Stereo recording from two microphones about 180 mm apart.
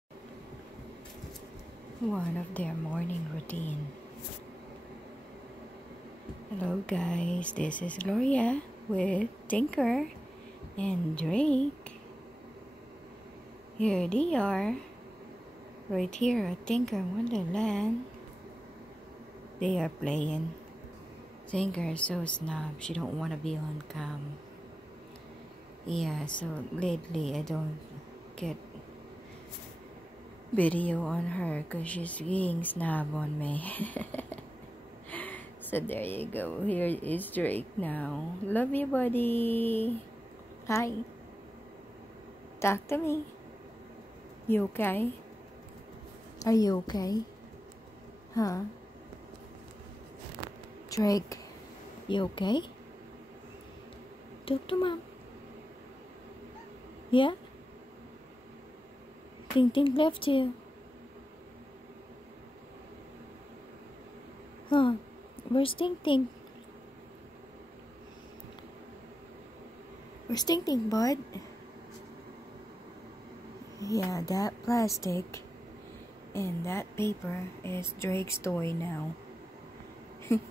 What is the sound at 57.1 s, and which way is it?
A woman's voice, 30° left (ahead or behind).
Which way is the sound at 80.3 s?
15° left (ahead or behind).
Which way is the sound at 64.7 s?
30° left (ahead or behind).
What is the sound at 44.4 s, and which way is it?
A woman's voice, 10° left (ahead or behind).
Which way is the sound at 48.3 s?
20° left (ahead or behind).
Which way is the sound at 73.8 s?
20° left (ahead or behind).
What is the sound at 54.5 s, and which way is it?
A woman's voice, 30° left (ahead or behind).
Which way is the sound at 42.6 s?
15° left (ahead or behind).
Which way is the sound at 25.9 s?
Centre (ahead or behind).